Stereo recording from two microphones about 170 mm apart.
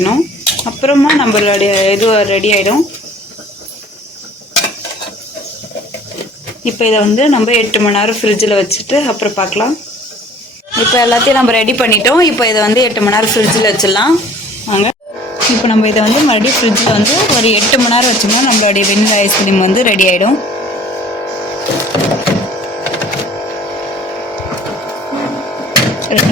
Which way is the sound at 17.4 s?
35° left (ahead or behind).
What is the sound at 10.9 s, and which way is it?
A woman's voice, 20° left (ahead or behind).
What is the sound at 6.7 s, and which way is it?
Speech, 40° left (ahead or behind).